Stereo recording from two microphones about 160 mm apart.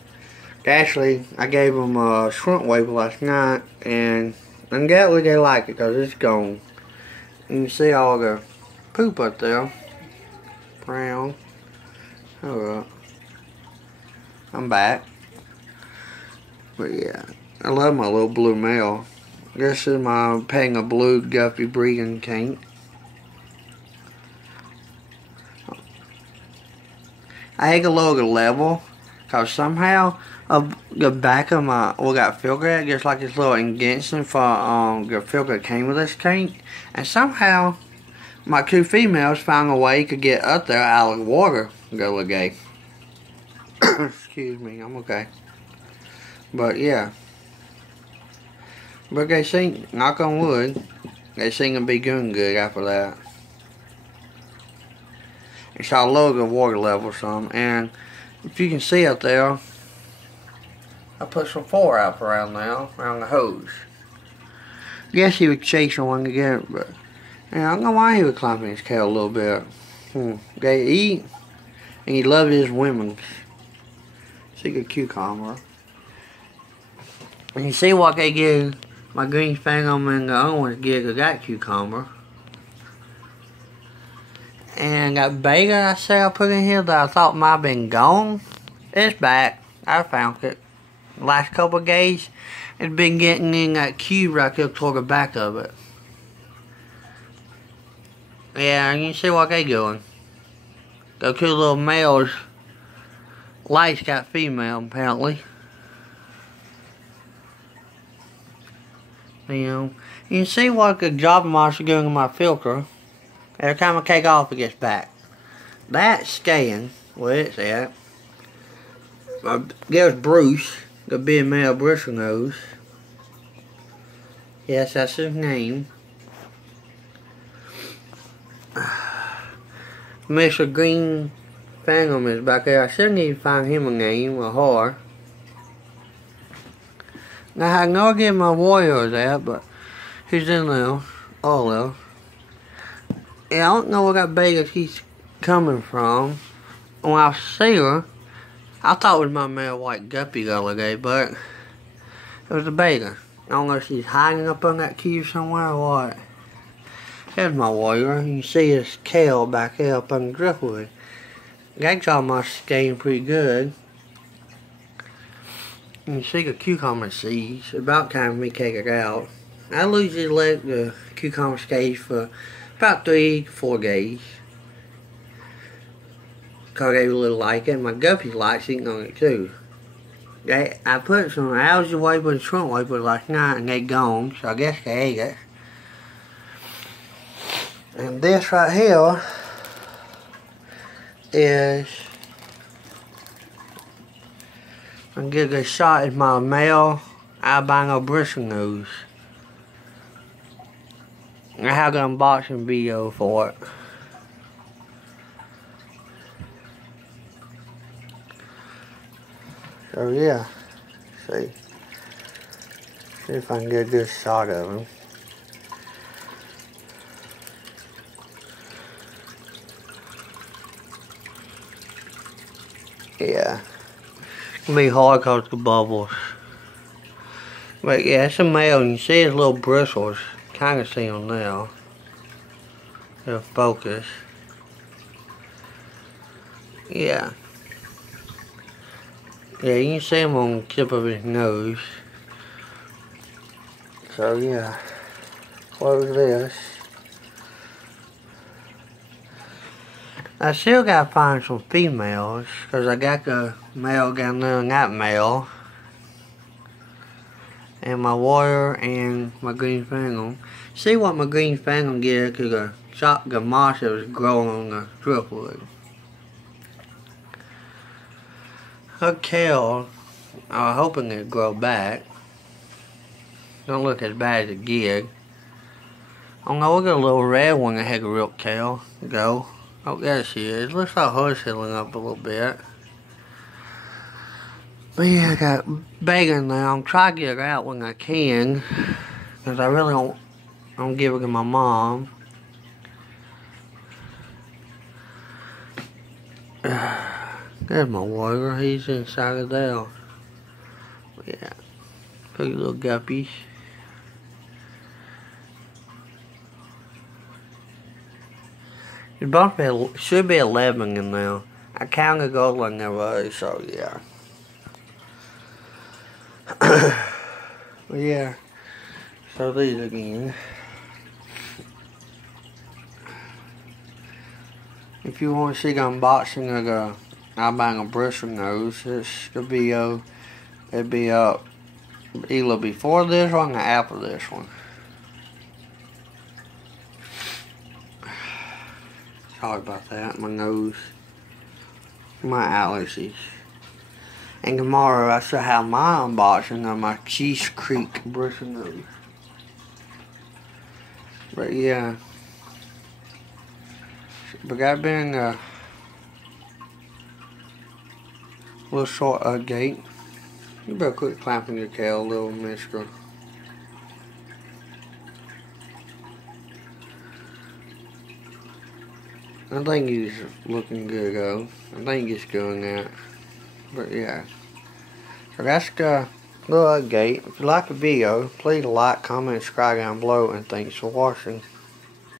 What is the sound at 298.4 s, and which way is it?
Speech, centre (ahead or behind).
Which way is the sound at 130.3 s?
Centre (ahead or behind).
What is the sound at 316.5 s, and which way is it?
Sigh, 5° left (ahead or behind).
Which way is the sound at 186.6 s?
5° right (ahead or behind).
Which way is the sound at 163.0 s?
15° right (ahead or behind).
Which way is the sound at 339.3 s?
5° left (ahead or behind).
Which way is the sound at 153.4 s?
15° left (ahead or behind).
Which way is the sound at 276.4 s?
5° right (ahead or behind).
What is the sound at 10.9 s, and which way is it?
Speech, centre (ahead or behind).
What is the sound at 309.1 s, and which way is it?
Speech, 10° right (ahead or behind).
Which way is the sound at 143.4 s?
15° right (ahead or behind).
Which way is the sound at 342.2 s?
15° left (ahead or behind).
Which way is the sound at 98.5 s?
Centre (ahead or behind).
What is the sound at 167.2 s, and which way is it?
Speech, 5° left (ahead or behind).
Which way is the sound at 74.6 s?
10° right (ahead or behind).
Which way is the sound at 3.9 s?
10° left (ahead or behind).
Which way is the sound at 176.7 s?
5° left (ahead or behind).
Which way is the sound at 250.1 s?
5° right (ahead or behind).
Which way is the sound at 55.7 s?
Centre (ahead or behind).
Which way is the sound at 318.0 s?
5° left (ahead or behind).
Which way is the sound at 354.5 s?
Centre (ahead or behind).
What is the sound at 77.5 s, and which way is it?
Speech, 15° right (ahead or behind).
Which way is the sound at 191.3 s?
Centre (ahead or behind).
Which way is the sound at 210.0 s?
20° right (ahead or behind).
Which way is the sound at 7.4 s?
10° left (ahead or behind).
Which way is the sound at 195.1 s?
5° right (ahead or behind).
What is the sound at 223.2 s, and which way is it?
Speech, 15° right (ahead or behind).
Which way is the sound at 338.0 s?
Centre (ahead or behind).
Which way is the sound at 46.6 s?
Centre (ahead or behind).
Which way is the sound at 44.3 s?
5° right (ahead or behind).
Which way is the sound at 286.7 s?
Centre (ahead or behind).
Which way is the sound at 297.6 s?
25° right (ahead or behind).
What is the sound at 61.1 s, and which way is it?
Speech, centre (ahead or behind).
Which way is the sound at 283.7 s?
20° right (ahead or behind).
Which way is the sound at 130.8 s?
10° left (ahead or behind).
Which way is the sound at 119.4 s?
Centre (ahead or behind).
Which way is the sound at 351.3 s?
Centre (ahead or behind).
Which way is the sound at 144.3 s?
25° left (ahead or behind).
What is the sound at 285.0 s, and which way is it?
Speech, 25° right (ahead or behind).